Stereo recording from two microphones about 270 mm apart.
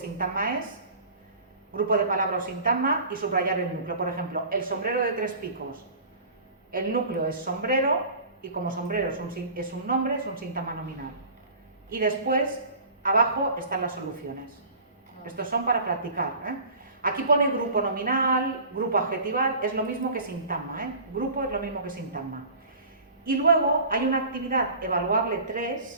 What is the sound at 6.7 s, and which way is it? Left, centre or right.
Speech, right.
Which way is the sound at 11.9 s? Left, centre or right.
Right.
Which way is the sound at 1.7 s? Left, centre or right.
Right.